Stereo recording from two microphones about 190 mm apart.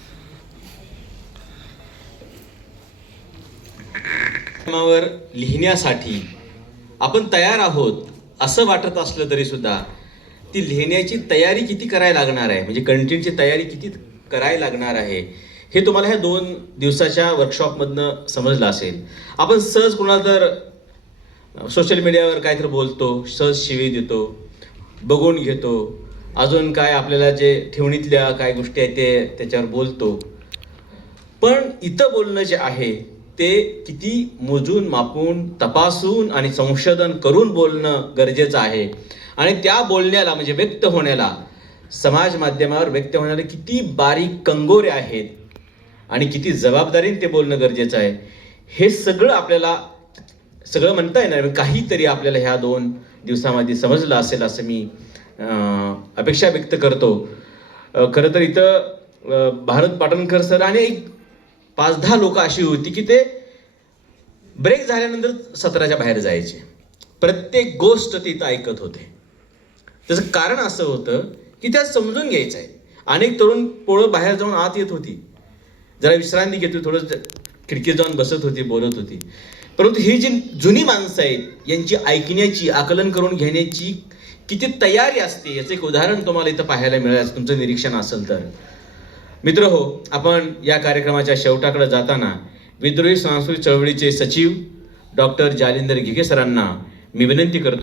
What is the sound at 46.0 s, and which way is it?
A man's voice, 65° left (ahead or behind).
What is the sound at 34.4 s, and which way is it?
A man's voice, 55° left (ahead or behind).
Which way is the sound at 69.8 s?
65° left (ahead or behind).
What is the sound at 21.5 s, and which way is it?
A man's voice, 65° left (ahead or behind).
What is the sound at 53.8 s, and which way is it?
Speech, 50° left (ahead or behind).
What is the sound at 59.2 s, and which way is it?
A man's voice, 55° left (ahead or behind).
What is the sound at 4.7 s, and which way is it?
Speech, 70° left (ahead or behind).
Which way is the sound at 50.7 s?
65° left (ahead or behind).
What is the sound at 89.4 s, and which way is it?
A man's voice, 70° left (ahead or behind).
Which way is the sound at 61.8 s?
65° left (ahead or behind).